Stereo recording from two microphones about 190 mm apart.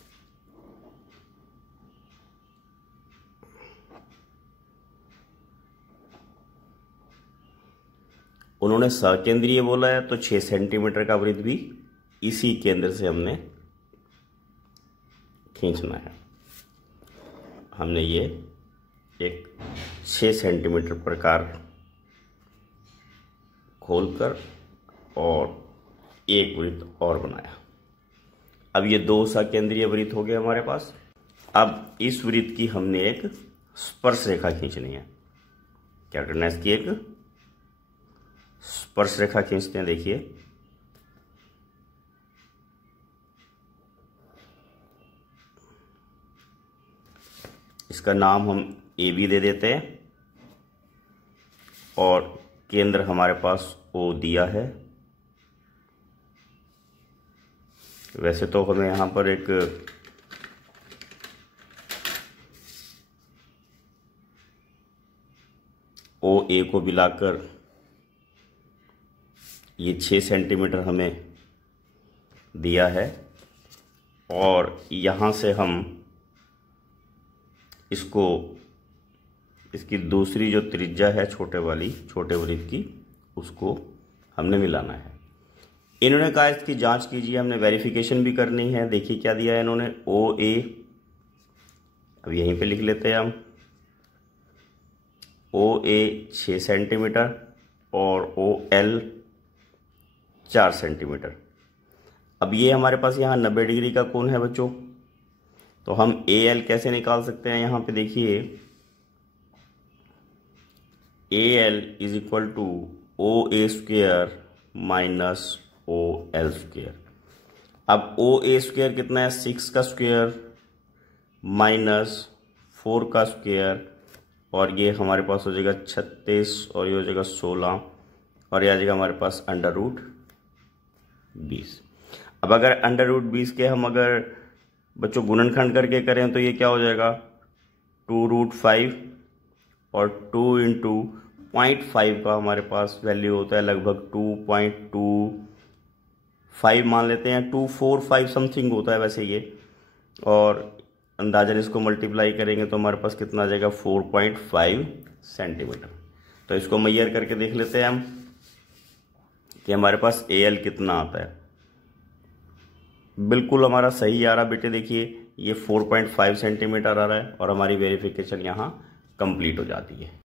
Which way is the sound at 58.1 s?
10° left (ahead or behind).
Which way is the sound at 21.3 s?
10° left (ahead or behind).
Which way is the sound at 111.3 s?
20° left (ahead or behind).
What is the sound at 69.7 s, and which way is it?
Speech, 25° left (ahead or behind).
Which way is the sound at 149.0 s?
20° left (ahead or behind).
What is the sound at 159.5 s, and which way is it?
A man's voice, 15° left (ahead or behind).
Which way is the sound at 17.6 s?
25° left (ahead or behind).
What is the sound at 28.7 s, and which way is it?
A man's voice, 10° left (ahead or behind).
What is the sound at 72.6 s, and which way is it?
Speech, 10° left (ahead or behind).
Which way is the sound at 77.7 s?
10° left (ahead or behind).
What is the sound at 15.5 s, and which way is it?
Speech, 25° left (ahead or behind).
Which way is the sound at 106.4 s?
20° left (ahead or behind).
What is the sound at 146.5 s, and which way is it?
Speech, 20° left (ahead or behind).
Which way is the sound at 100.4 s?
15° left (ahead or behind).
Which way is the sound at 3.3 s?
20° left (ahead or behind).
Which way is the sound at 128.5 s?
20° left (ahead or behind).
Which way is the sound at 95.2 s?
15° left (ahead or behind).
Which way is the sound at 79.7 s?
15° left (ahead or behind).